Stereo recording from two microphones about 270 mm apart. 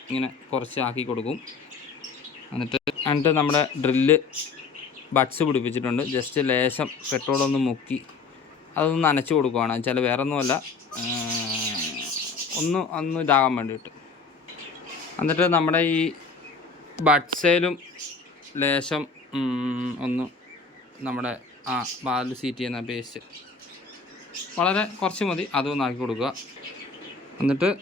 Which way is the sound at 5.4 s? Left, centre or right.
Centre.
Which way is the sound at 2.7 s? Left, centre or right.
Centre.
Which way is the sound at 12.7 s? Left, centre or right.
Centre.